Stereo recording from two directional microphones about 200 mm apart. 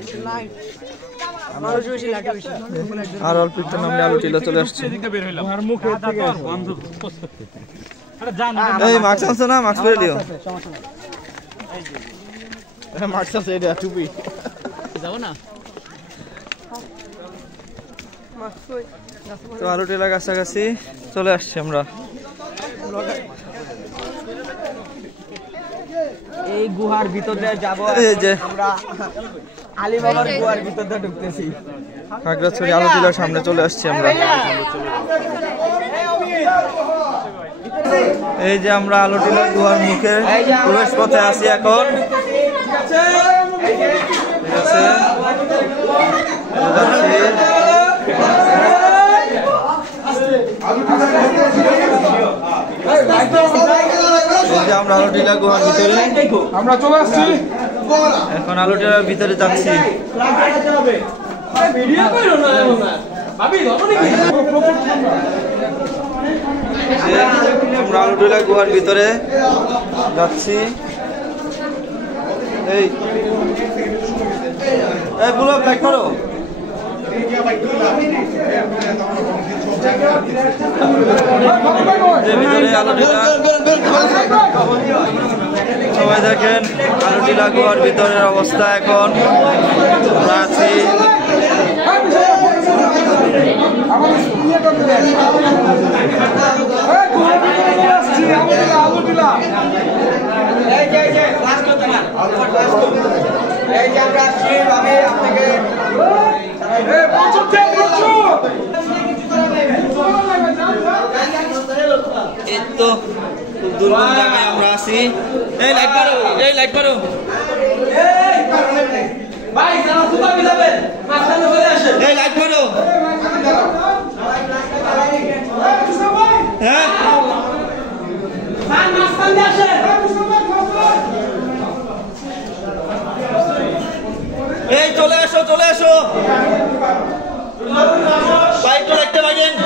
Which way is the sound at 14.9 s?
25° left (ahead or behind).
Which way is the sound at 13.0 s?
20° left (ahead or behind).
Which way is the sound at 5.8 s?
10° left (ahead or behind).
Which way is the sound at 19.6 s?
20° left (ahead or behind).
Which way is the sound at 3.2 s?
15° left (ahead or behind).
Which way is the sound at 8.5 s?
20° left (ahead or behind).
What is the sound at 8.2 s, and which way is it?
A man's voice, 5° left (ahead or behind).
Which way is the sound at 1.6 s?
10° left (ahead or behind).